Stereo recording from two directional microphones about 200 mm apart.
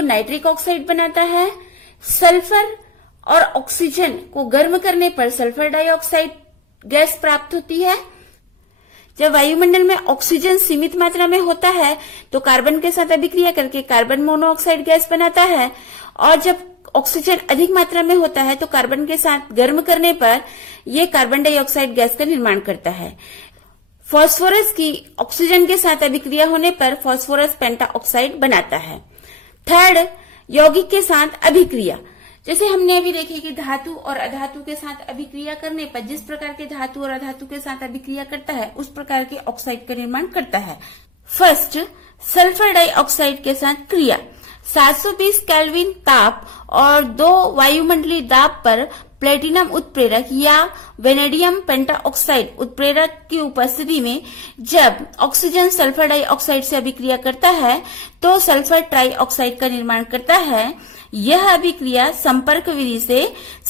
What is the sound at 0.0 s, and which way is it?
A woman's voice, 40° left (ahead or behind).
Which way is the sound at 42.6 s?
30° left (ahead or behind).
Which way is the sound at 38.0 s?
20° left (ahead or behind).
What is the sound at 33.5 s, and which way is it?
A woman's voice, 10° left (ahead or behind).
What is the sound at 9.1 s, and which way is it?
A woman's voice, 35° left (ahead or behind).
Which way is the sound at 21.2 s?
35° left (ahead or behind).